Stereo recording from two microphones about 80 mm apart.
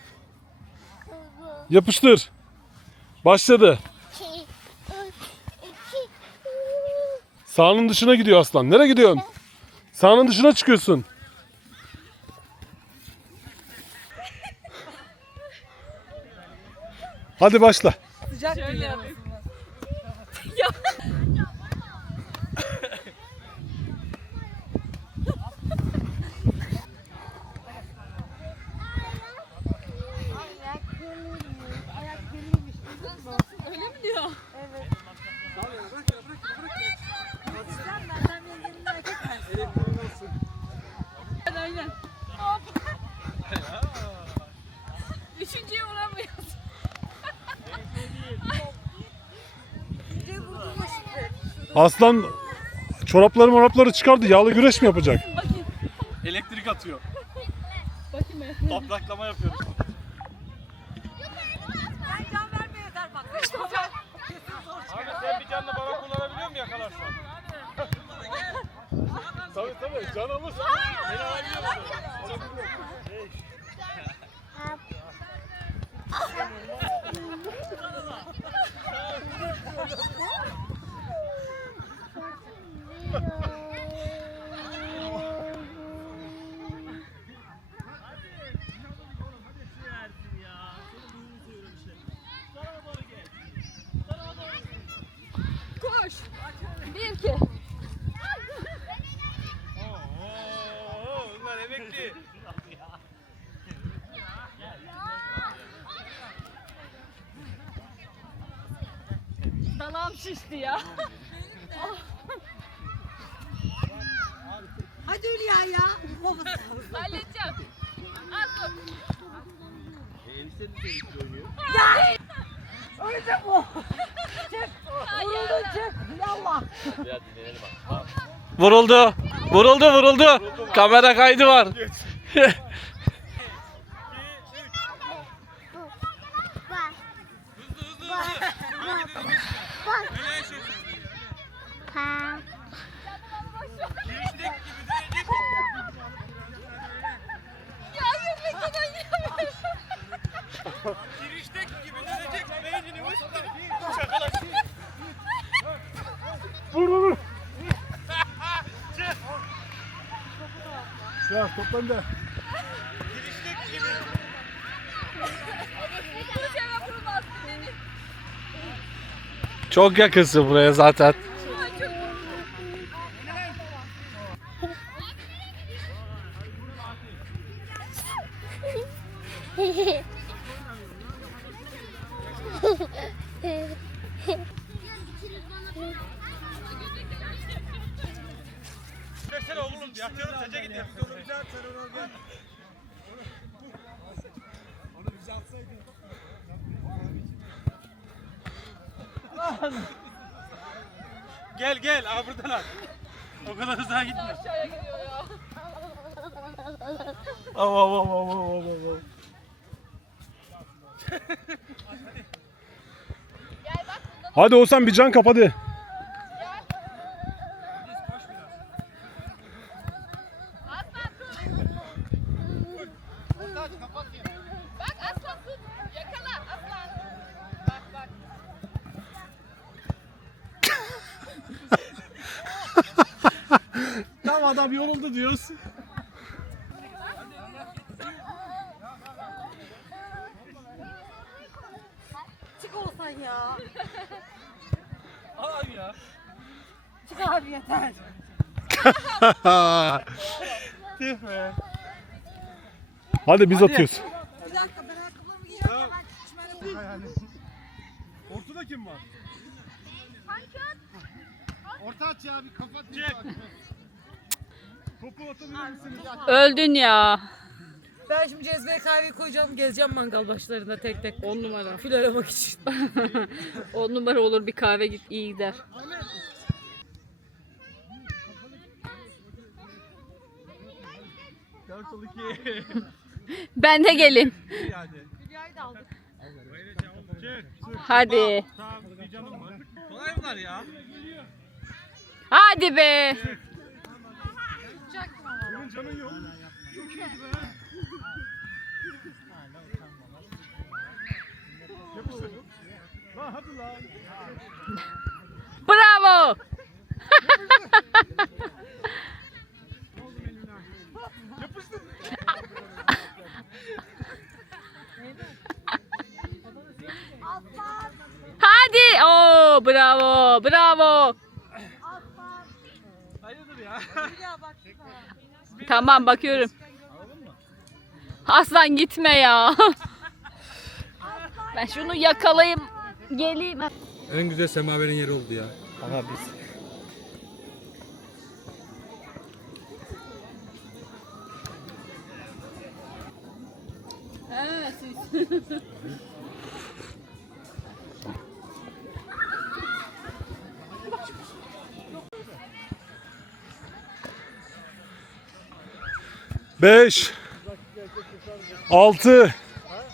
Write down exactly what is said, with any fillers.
Yapıştır. Başladı. Sahanın dışına gidiyor aslan. Nereye gidiyorsun? Sahanın dışına çıkıyorsun. Hadi başla. Sıcak geliyor. Öyle mi diyor? Evet. Sen benden bir elini hareket versin. Hadi aynen. Hop. Üçüncüye vuramıyorsun. Aslan çorapları morapları çıkardı. Yağlı güreş mi yapacak? Bakayım. Elektrik atıyor. Bakayım. Topraklama yapıyoruz. Ben can vermeye yeter bak. Abi sen bir canlı bana kullanabiliyor musun yakalarsan? Tabii tabii can alırsan. Beni alabiliyor musun? Koş. Bir iki. Oo, bunlar emekli. Dalağım şişti ya. Hadi Hülya ya. Halledeceğim. Al tut. Elbiseni tehlikeli oynuyor. Ya! Öyle bu. Çık. Vuruldu çık. Yallah. Hadi hadi deneyelim bak. Vuruldu. Vuruldu vuruldu. Kamera kaydı var. Kiriştek gibi dönecek beynini üstüne şakalaşın. Vur vur. Ya top bende. Kiriştek gibi. Çok yakınsın buraya zaten. Görsene oğlum, yatıyorum, taca gidiyoruz. Onu bize atsaydın. Gel gel, aa buradan at. O kadar uzağa gitme. Aşağıya gidiyor ya. Av av av av av av. Hadi Oğuzhan bir can kap hadi. Bak aslan tut. Yakala aslan. Bak bak. Tam adam yoruldu diyoruz. Çık Oğuzhan ya. Al abi ya. Çık abi yeter. Tüh be. Hadi biz hadi atıyoruz. Bir dakika ben ayakkabılarımı giyeceğim. Tamam. Yani. Ortada kim var? Orta aç ya bir kafa atayım. Topu atabilir misiniz? Öldün ya. Ben şimdi cezveye kahveyi koyacağım, gezeceğim mangal başlarında tek tek. On numara. Fil aramak için. On numara olur, bir kahve git iyi gider. Ben de geleyim. Hülya'yı da aldık. Hadi. Kolay bunlar ya. Hadi be. Senin canın yok. Bravo. Hadi. Oo, bravo. Bravo. Hayırdır ya? Tamam bakıyorum. Aslan gitme ya. Ben şunu yakalayayım. Geleyim. En güzel semaverin yeri oldu ya. Aha biz. Ha siz. Beş. Altı.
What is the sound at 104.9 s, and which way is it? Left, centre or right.
Run, left.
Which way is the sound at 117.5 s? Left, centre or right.
Right.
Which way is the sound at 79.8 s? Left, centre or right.
Left.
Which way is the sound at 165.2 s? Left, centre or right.
Centre.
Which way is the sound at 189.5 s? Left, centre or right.
Centre.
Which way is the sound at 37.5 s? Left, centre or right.
Right.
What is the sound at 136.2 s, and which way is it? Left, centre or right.
Clip-clop, left.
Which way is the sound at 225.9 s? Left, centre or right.
Centre.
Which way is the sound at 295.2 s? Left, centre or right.
Left.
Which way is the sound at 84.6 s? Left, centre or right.
Right.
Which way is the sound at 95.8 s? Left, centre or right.
Left.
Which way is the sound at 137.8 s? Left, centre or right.
Centre.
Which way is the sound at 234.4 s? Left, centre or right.
Right.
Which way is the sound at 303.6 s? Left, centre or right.
Left.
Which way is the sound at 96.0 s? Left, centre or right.
Left.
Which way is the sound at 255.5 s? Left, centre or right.
Left.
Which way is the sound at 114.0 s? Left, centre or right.
Right.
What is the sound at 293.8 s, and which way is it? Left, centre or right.
Chatter, left.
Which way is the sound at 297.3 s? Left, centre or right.
Right.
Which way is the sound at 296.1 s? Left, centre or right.
Left.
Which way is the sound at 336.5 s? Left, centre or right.
Centre.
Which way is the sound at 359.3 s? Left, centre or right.
Left.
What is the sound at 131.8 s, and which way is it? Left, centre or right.
Speech, centre.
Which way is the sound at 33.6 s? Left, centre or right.
Left.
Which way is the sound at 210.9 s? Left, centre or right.
Right.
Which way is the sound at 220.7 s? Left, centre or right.
Centre.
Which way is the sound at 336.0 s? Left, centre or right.
Centre.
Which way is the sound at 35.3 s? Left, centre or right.
Right.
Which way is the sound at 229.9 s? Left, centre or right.
Centre.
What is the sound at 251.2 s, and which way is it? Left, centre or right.
Speech, left.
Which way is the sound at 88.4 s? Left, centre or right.
Right.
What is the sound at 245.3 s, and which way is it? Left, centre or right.
Speech, right.